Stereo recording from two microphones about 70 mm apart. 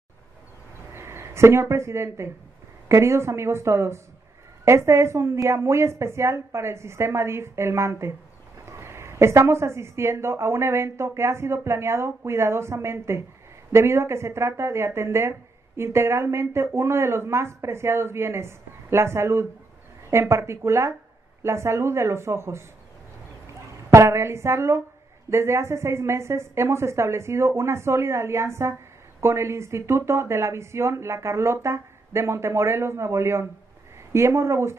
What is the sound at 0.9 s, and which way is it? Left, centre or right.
A woman's voice, right.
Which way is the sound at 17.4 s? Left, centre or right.
Right.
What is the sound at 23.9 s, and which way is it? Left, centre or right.
A woman's voice, right.